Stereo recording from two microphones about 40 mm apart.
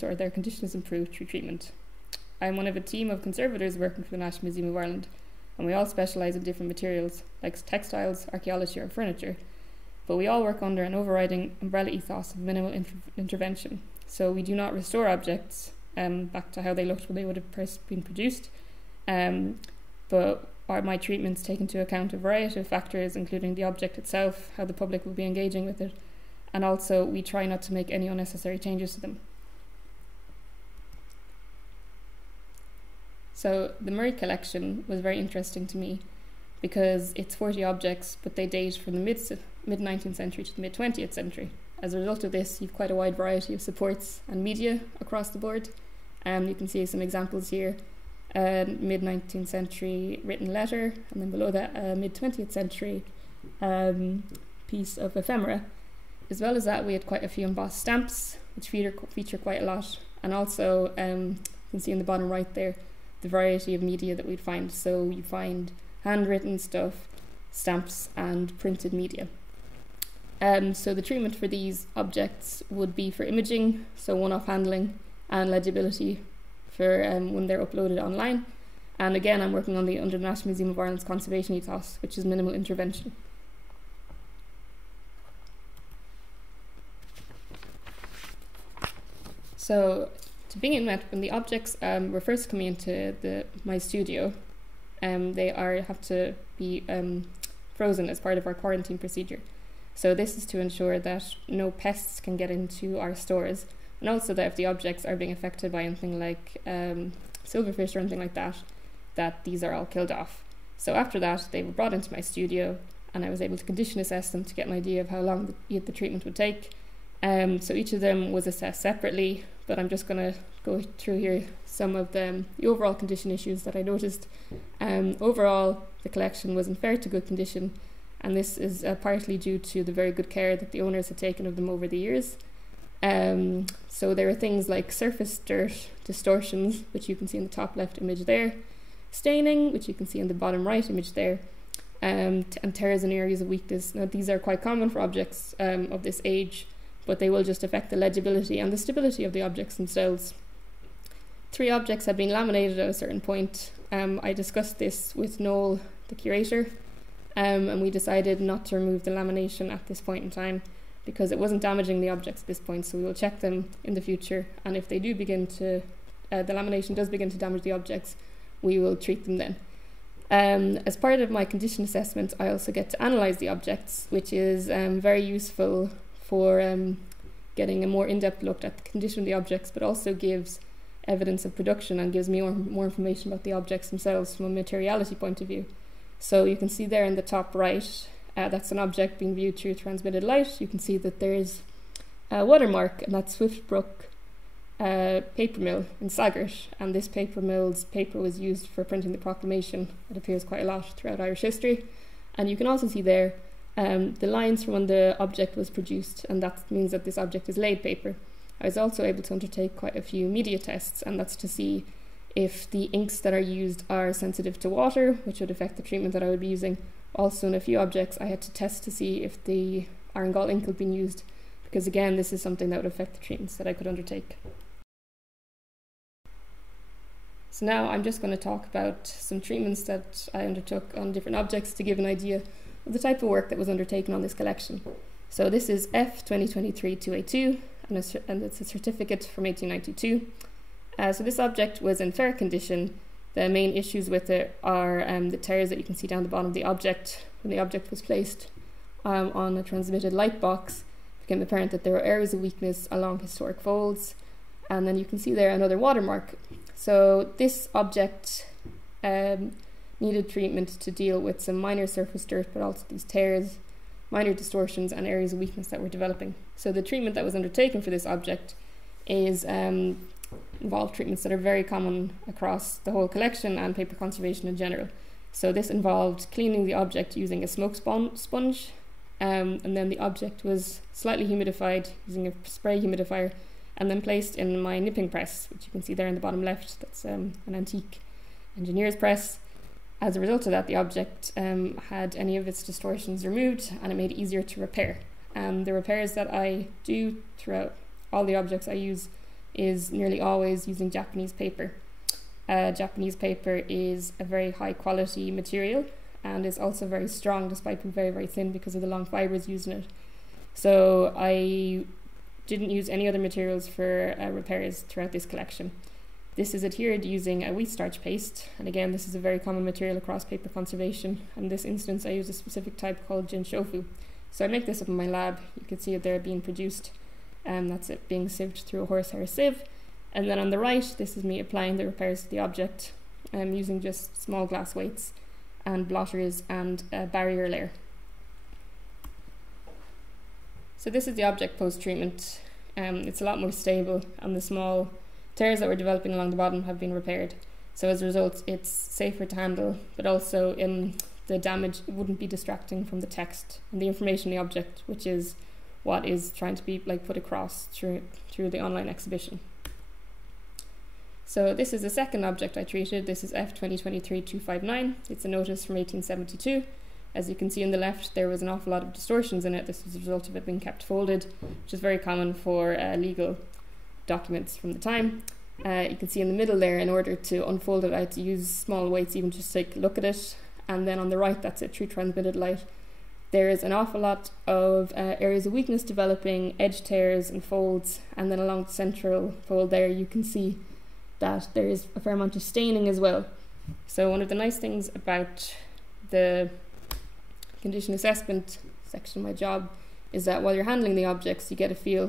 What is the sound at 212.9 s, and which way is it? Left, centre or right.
Speech, centre.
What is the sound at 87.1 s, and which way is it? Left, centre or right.
Walk, centre.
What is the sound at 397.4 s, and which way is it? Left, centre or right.
Speech, centre.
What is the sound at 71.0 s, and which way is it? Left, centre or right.
A woman's voice, centre.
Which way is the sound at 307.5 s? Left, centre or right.
Centre.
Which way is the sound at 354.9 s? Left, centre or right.
Centre.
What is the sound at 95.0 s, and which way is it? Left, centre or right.
Speech, centre.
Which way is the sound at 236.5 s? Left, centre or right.
Centre.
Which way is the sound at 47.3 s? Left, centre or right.
Centre.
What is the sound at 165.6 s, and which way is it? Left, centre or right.
Speech, centre.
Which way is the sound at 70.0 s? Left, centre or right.
Centre.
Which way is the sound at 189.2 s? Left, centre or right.
Centre.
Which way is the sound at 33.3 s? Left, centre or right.
Centre.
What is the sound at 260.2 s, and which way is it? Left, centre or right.
Speech, centre.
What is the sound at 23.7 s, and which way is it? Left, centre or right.
A woman's voice, centre.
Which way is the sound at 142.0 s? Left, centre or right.
Centre.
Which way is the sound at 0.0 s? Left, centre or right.
Centre.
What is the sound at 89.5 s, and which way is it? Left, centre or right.
A woman's voice, centre.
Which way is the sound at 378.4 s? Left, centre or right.
Centre.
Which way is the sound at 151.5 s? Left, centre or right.
Centre.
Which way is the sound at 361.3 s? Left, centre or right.
Centre.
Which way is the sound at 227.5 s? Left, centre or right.
Centre.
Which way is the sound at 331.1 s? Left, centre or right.
Centre.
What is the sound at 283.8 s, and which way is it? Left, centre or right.
A woman's voice, centre.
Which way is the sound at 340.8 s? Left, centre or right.
Centre.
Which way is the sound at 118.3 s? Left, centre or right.
Centre.